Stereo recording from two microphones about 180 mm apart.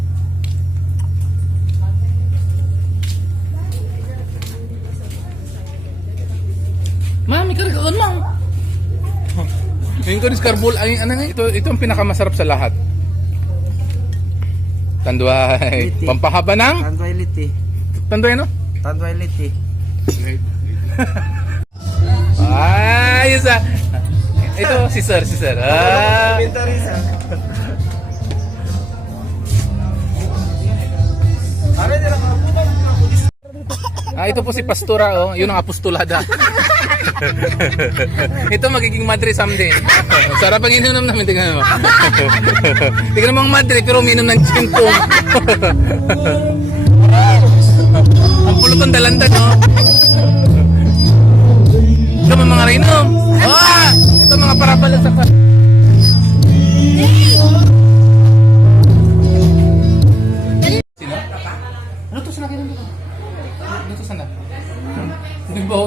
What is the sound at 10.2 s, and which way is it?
Speech, 25° left (ahead or behind).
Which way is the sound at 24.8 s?
5° left (ahead or behind).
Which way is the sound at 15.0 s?
5° left (ahead or behind).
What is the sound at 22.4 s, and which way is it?
Music, 15° left (ahead or behind).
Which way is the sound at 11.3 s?
5° left (ahead or behind).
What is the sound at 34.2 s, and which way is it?
Speech, 15° left (ahead or behind).